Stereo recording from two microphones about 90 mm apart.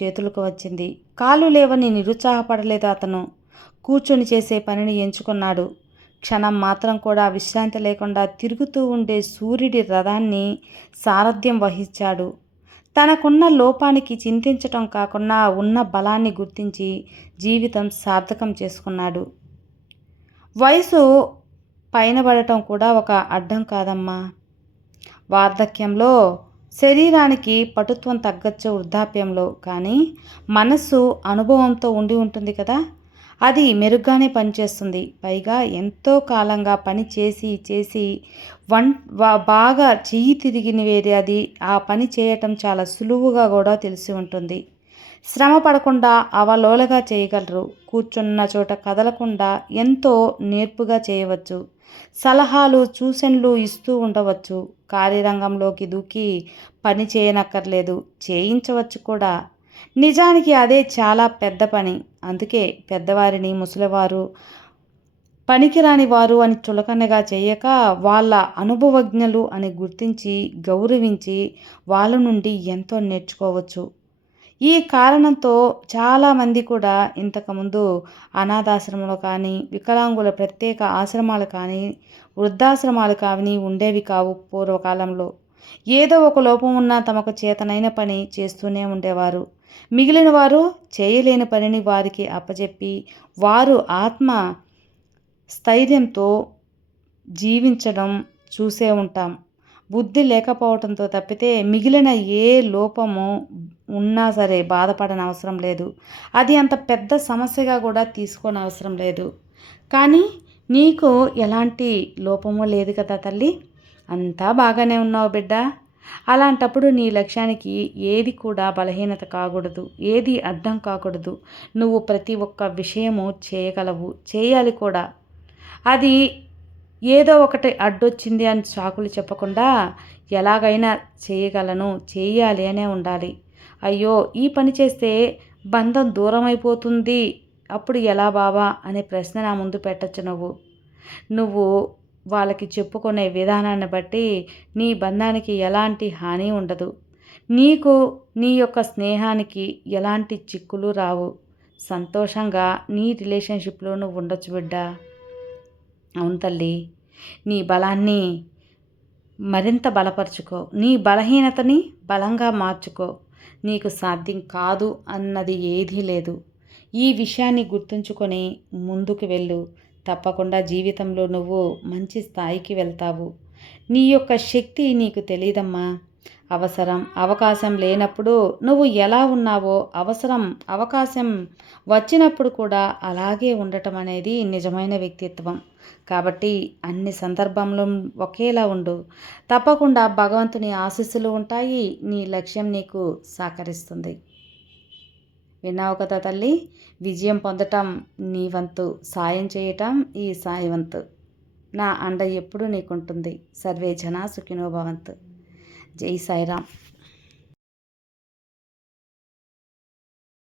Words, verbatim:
చేతులకు వచ్చింది. కాలు లేవని నిరుత్సాహపడలేదు అతను. కూర్చొని చేసే పనిని ఎంచుకున్నాడు. క్షణం మాత్రం కూడా విశ్రాంతి లేకుండా తిరుగుతూ ఉండే సూర్యుడి రథాన్ని సారథ్యం వహించాడు. తనకున్న లోపానికి చింతించటం కాకుండా ఉన్న బలాన్ని గుర్తించి జీవితం సార్థకం చేసుకున్నాడు. వయసు పైన పడటం కూడా ఒక అడ్డం కాదమ్మా. వార్ధక్యంలో శరీరానికి పటుత్వం తగ్గచ్చు, వృద్ధాప్యంలో కానీ మనస్సు అనుభవంతో ఉండి ఉంటుంది కదా, అది మెరుగ్గానే పనిచేస్తుంది. పైగా ఎంతో కాలంగా పని చేసి చేసి వన్ బాగా చెయ్యి తిరిగిన వేరే అది ఆ పని చేయటం చాలా సులువుగా కూడా తెలిసి ఉంటుంది. శ్రమ పడకుండా అవలోలగా చేయగలరు. కూర్చున్న చోట కదలకుండా ఎంతో నేర్పుగా చేయవచ్చు. సలహాలు సూచనలు ఇస్తూ ఉండవచ్చు. కార్యరంగంలోకి దూకి పని చేయనక్కర్లేదు, చేయించవచ్చు కూడా. నిజానికి అదే చాలా పెద్ద పని. అందుకే పెద్దవారిని ముసలివారు, పనికిరాని వారు అని చులకనగా చేయక వాళ్ళ అనుభవజ్ఞులు అని గుర్తించి గౌరవించి వాళ్ళ నుండి ఎంతో నేర్చుకోవచ్చు. ఈ కారణంతో చాలామంది కూడా ఇంతకుముందు అనాథాశ్రమాలు కానీ, వికలాంగుల ప్రత్యేక ఆశ్రమాలు కానీ, వృద్ధాశ్రమాలు కానీ ఉండేవి కావు. పూర్వకాలంలో ఏదో ఒక లోపం ఉన్నా తమకు చేతనైన పని చేస్తూనే ఉండేవారు. మిగిలిన వారు చేయలేని పనిని వారికి అప్పచెప్పి వారు ఆత్మ స్థైర్యంతో జీవించడం చూసే ఉంటాం. బుద్ధి లేకపోవడంతో తప్పితే మిగిలిన ఏ లోపము ఉన్నా సరే బాధపడని అవసరం లేదు. అది అంత పెద్ద సమస్యగా కూడా తీసుకోని అవసరం లేదు. కానీ నీకు ఎలాంటి లోపమో లేదు కదా తల్లి, అంతా బాగానే ఉన్నావు బిడ్డ. అలాంటప్పుడు నీ లక్ష్యానికి ఏది కూడా బలహీనత కాకూడదు, ఏది అడ్డం కాకూడదు. నువ్వు ప్రతి ఒక్క విషయము చేయగలవు, చేయాలి కూడా. అది ఏదో ఒకటి అడ్డొచ్చింది అని సాకులు చెప్పకుండా ఎలాగైనా చేయగలను, చేయాలి అనే ఉండాలి. అయ్యో ఈ పని చేస్తే బంధం దూరం అయిపోతుంది, అప్పుడు ఎలా బాబా అనే ప్రశ్న నా ముందు పెట్టచ్చు. నువ్వు నువ్వు వాళ్ళకి చెప్పుకునే విధానాన్ని బట్టి నీ బంధానికి ఎలాంటి హాని ఉండదు. నీకు నీ యొక్క స్నేహానికి ఎలాంటి చిక్కులు రావు. సంతోషంగా నీ రిలేషన్షిప్లో నువ్వు ఉండొచ్చు బిడ్డ. అవును తల్లి, నీ బలాన్ని మరింత బలపరుచుకో, నీ బలహీనతని బలంగా మార్చుకో. నీకు సాధ్యం కాదు అన్నది ఏదీ లేదు. ఈ విషయాన్ని గుర్తుంచుకొని ముందుకు వెళ్ళు. తప్పకుండా జీవితంలో నువ్వు మంచి స్థాయికి వెళ్తావు. నీ యొక్క శక్తి నీకు తెలియదమ్మా. అవసరం అవకాశం లేనప్పుడు నువ్వు ఎలా ఉన్నావో అవసరం అవకాశం వచ్చినప్పుడు కూడా అలాగే ఉండటం అనేది నిజమైన వ్యక్తిత్వం. కాబట్టి అన్ని సందర్భంలో ఒకేలా ఉండు. తప్పకుండా భగవంతుని ఆశీస్సులు ఉంటాయి. నీ లక్ష్యం నీకు సహకరిస్తుంది. విన్నావు కదా తల్లి, విజయం పొందటం నీ వంతు, సాయం చేయటం ఈ సాయి వంతు. నా అండ ఎప్పుడు నీకుంటుంది. సర్వే జనా సుఖినో భవంతు. జై సాయిరామ్.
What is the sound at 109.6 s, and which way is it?
A woman's voice, 55° right (ahead or behind).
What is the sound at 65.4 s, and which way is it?
A woman's voice, 50° right (ahead or behind).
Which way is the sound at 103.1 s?
20° right (ahead or behind).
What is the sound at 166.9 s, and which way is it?
A woman's voice, 45° right (ahead or behind).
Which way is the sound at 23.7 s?
35° right (ahead or behind).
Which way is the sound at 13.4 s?
30° right (ahead or behind).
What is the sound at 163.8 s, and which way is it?
A woman's voice, 20° right (ahead or behind).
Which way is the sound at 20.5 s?
40° right (ahead or behind).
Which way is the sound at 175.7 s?
60° right (ahead or behind).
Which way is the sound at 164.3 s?
45° right (ahead or behind).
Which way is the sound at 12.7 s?
30° right (ahead or behind).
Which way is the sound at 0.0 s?
30° right (ahead or behind).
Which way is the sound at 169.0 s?
90° right.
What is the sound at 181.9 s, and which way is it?
A woman's voice, 55° right (ahead or behind).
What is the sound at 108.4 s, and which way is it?
Speech, 90° right.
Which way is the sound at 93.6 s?
45° right (ahead or behind).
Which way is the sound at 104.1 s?
40° right (ahead or behind).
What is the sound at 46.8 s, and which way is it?
A woman's voice, 40° right (ahead or behind).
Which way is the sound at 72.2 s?
20° right (ahead or behind).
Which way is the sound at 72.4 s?
40° right (ahead or behind).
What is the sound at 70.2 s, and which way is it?
Speech, 35° right (ahead or behind).